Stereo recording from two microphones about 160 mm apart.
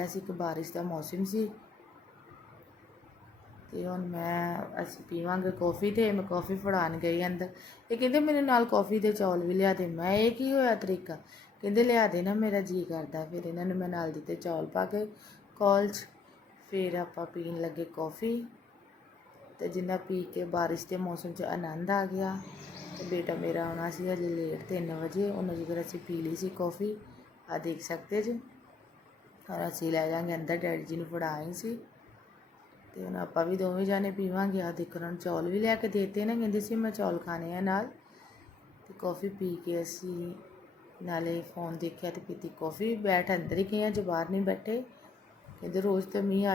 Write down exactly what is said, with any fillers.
ਅਸੀਂ ਇੱਕ ਬਾਰਿਸ਼ ਦਾ ਮੌਸਮ ਸੀ ਤੇ ਹੁਣ ਮੈਂ ਅਸੀਂ ਪੀਵਾਂਗੇ ਕੌਫੀ ਤੇ ਮੈਂ ਕੌਫੀ ਫੜਾਉਣ ਗਈ ਅੰਦਰ। ਇਹ ਕਹਿੰਦੇ ਮੇਰੇ ਨਾਲ ਕੌਫੀ ਦੇ ਚੌਲ ਵੀ ਲਿਆ ਦੇ। ਮੈਂ ਇਹ ਕੀ ਹੋਇਆ ਤਰੀਕਾ, ਕਹਿੰਦੇ ਲਿਆ ਦੇ ਨਾ, ਮੇਰਾ ਜੀ ਕਰਦਾ। ਫਿਰ ਇਹਨਾਂ ਨੂੰ ਮੈਂ ਨਾਲ ਦਿੱਤੇ ਚੌਲ ਪਾ ਕੇ ਕੌਲ 'ਚ। ਫਿਰ ਆਪਾਂ ਪੀਣ ਲੱਗੇ ਕੌਫੀ ਤੇ ਜਿੰਨਾ ਪੀ ਕੇ ਬਾਰਿਸ਼ ਦੇ ਮੌਸਮ 'ਚ ਆਨੰਦ ਆ ਗਿਆ। ਤੇ ਬੇਟਾ ਮੇਰਾ ਆਉਣਾ ਸੀ ਹਜੇ ਲੇਟ ਤਿੰਨ ਵਜੇ, ਉਹਨਾਂ ਜਿਗਰ ਅਸੀਂ ਪੀ ਲਈ ਸੀ ਕੌਫੀ। ਆ ਦੇਖ ਸਕਦੇ ਜੀ। और असी लै जाएंगे अंदर, डैडी जी ने फड़ाई सी तो हम आप भी दोवें जाने पीवेंगे। आ देखो उन्होंने चौल भी लैके देते ना, कहते सी मैं चौल खाने हैं नाल। तो कॉफ़ी पी के असी नाले फोन देखा तो पीती कॉफ़ी। बैठ अंदर ही गए, जो बाहर नहीं बैठे। कहते रोज़ तो मीह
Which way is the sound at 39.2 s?
20° left (ahead or behind).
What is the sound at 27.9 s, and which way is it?
A woman's voice, 20° left (ahead or behind).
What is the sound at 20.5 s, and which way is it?
Speech, 25° left (ahead or behind).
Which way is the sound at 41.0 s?
20° left (ahead or behind).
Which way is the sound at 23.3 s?
20° left (ahead or behind).